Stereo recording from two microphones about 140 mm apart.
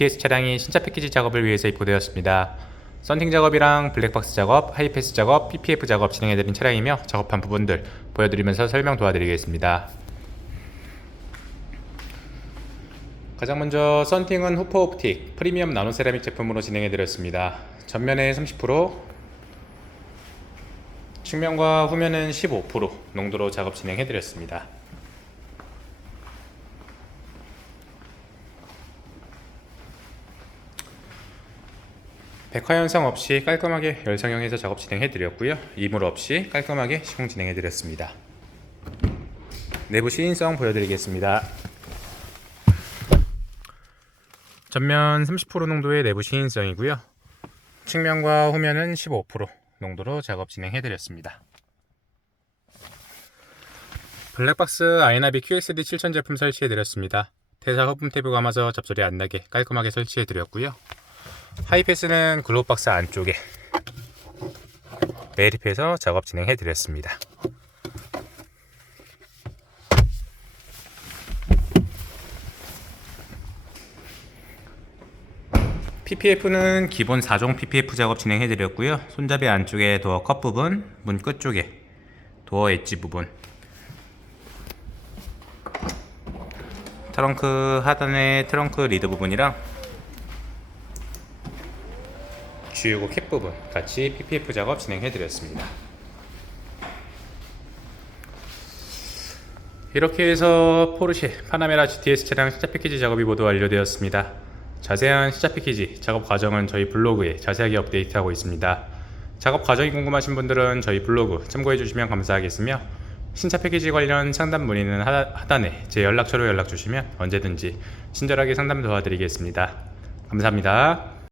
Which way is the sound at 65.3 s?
20° right (ahead or behind).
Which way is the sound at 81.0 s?
15° right (ahead or behind).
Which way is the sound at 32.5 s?
Centre (ahead or behind).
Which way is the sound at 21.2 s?
5° right (ahead or behind).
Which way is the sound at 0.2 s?
5° right (ahead or behind).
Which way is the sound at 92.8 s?
15° right (ahead or behind).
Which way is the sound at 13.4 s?
Centre (ahead or behind).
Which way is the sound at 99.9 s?
5° right (ahead or behind).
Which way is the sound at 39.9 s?
15° right (ahead or behind).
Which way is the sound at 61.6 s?
40° right (ahead or behind).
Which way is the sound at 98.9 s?
5° right (ahead or behind).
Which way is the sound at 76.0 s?
5° right (ahead or behind).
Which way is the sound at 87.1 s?
5° right (ahead or behind).